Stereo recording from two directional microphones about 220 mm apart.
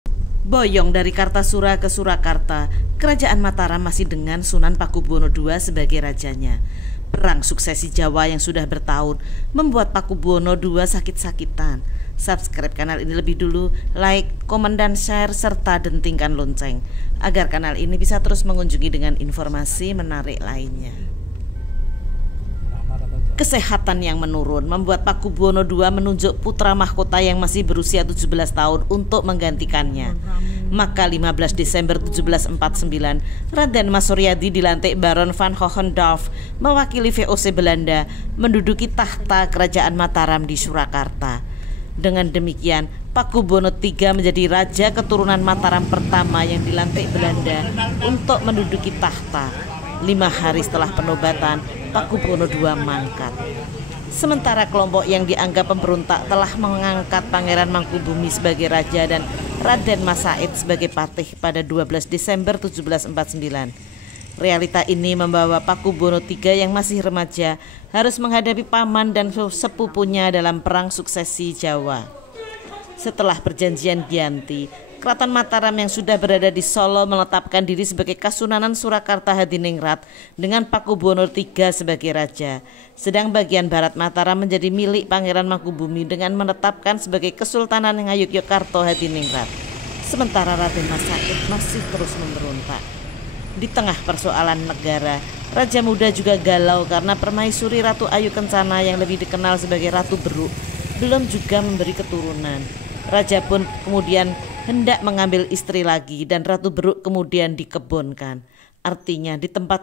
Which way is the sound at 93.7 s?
35° left (ahead or behind).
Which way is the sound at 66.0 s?
40° left (ahead or behind).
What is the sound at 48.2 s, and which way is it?
A woman's voice, 35° left (ahead or behind).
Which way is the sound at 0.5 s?
45° left (ahead or behind).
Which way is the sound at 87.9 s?
40° left (ahead or behind).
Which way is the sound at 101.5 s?
35° left (ahead or behind).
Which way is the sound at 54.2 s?
35° left (ahead or behind).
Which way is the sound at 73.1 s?
35° left (ahead or behind).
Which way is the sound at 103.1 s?
35° left (ahead or behind).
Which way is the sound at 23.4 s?
35° left (ahead or behind).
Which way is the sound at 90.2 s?
35° left (ahead or behind).